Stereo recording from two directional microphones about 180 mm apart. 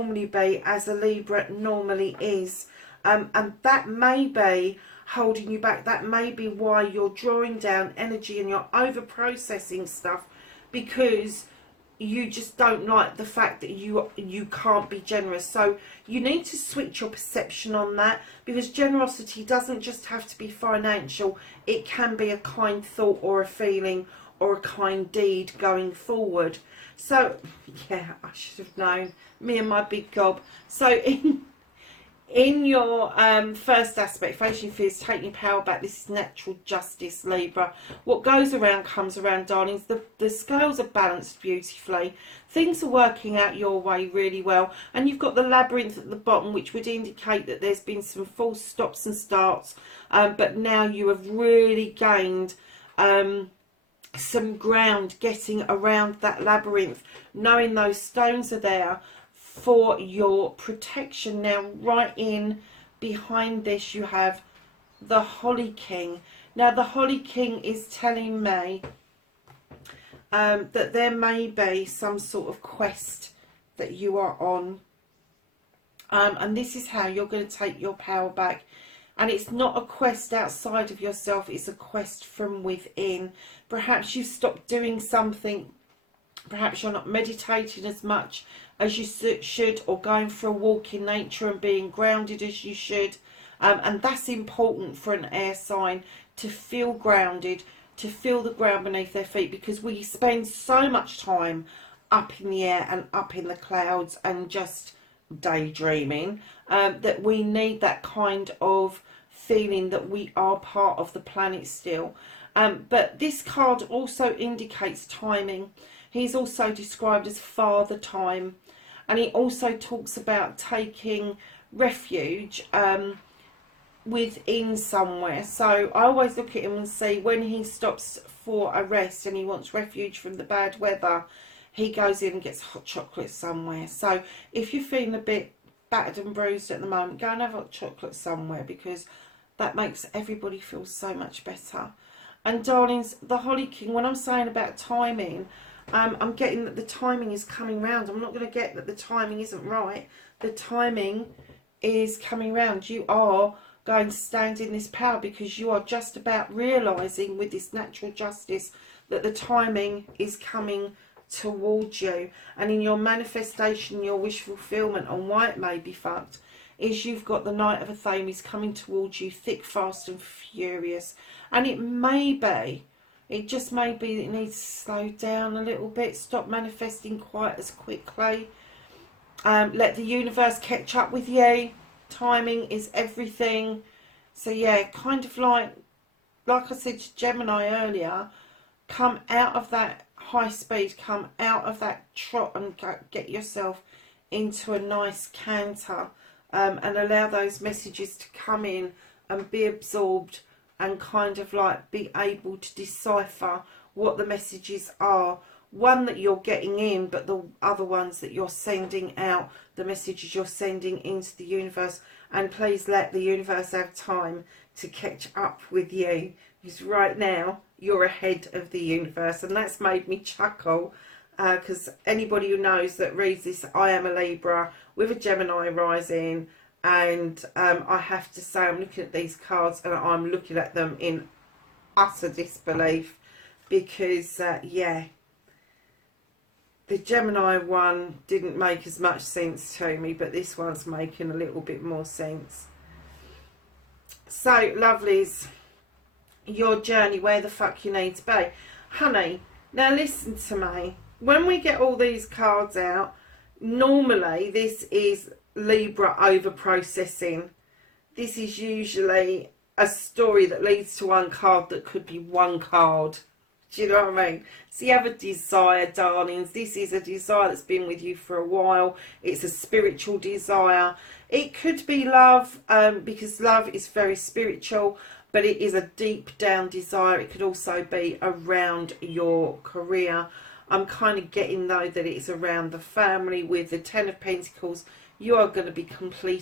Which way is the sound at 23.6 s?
45° right (ahead or behind).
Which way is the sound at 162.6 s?
45° right (ahead or behind).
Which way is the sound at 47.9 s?
40° right (ahead or behind).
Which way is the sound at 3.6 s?
45° right (ahead or behind).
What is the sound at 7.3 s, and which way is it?
Speech, 45° right (ahead or behind).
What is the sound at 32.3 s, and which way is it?
Speech, 40° right (ahead or behind).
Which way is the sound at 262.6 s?
40° right (ahead or behind).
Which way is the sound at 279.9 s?
45° right (ahead or behind).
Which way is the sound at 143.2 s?
35° right (ahead or behind).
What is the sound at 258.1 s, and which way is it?
Speech, 45° right (ahead or behind).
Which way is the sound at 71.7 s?
40° right (ahead or behind).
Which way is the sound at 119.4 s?
35° right (ahead or behind).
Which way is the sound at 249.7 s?
50° right (ahead or behind).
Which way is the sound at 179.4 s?
35° right (ahead or behind).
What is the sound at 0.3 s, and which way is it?
Speech, 45° right (ahead or behind).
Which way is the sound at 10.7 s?
50° right (ahead or behind).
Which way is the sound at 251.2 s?
45° right (ahead or behind).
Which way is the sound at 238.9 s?
45° right (ahead or behind).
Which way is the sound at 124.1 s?
35° right (ahead or behind).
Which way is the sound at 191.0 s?
35° right (ahead or behind).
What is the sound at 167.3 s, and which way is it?
Speech, 35° right (ahead or behind).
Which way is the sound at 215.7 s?
45° right (ahead or behind).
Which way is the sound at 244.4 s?
50° right (ahead or behind).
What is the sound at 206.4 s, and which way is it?
Speech, 45° right (ahead or behind).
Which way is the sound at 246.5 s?
45° right (ahead or behind).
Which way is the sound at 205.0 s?
45° right (ahead or behind).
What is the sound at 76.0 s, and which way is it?
Speech, 35° right (ahead or behind).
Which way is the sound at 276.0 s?
45° right (ahead or behind).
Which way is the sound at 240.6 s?
30° right (ahead or behind).